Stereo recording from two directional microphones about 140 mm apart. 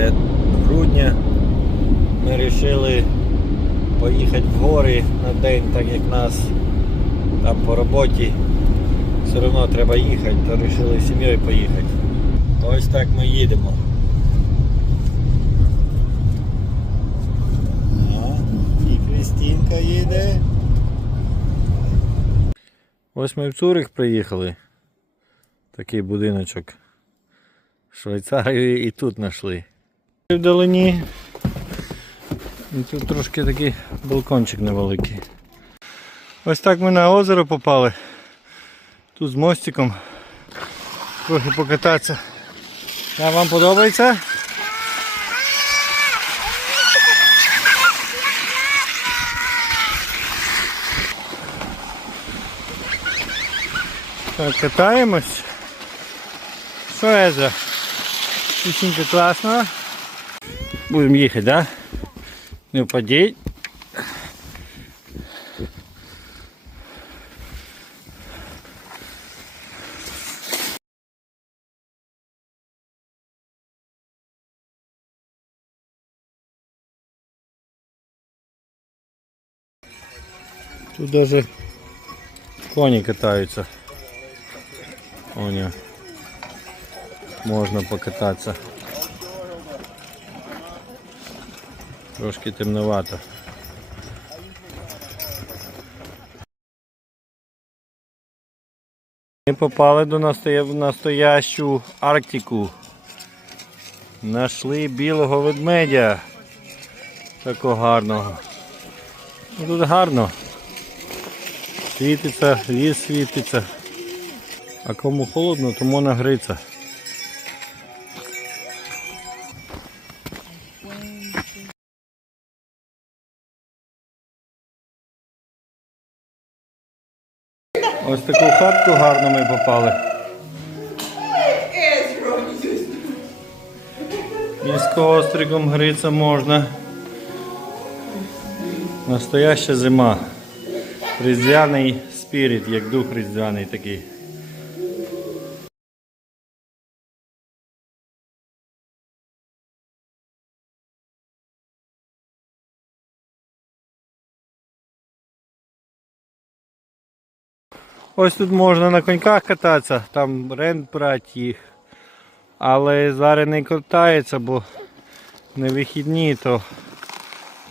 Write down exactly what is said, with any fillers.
грудня ми вирішили поїхати в гори на день, так як нас там по роботі все одно треба їхати, то вирішили з сім'єю поїхати. Ось так ми їдемо. І Крістінка їде. Ось ми в Цюрих приїхали. Такий будиночок. Швейцарію і тут знайшли. Вдалині. І тут трошки такий балкончик невеликий. Ось так ми на озеро попали. Тут з мостиком. Трохи покататися. А вам подобається? Так, катаємось. Що Еза? Пісенька класно. Будемо їхати, да? Не впадіть. Тут даже коні катаються. Коні. Можна покататися. Трошки темновато. Ми попали до настоящу Арктику. Нашли білого ведмедя. Такого гарного. Тут гарно. Світиться, ліс світиться. А кому холодно, тому нагриться. Ось таку хатку гарно ми попали. Із костриком гриться можна. Настояща зима. Різдвяний спірит, як дух різдвяний такий. Ось тут можна на коньках кататися, там рент брати їх. Але зараз не катається, бо не вихідні, то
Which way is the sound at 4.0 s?
15° left (ahead or behind).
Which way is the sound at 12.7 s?
35° left (ahead or behind).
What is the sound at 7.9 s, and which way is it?
Speech, 10° left (ahead or behind).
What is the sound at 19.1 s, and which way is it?
Speech, 90° left.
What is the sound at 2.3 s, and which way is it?
Vehicle, 15° left (ahead or behind).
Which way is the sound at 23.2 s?
15° left (ahead or behind).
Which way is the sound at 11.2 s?
10° left (ahead or behind).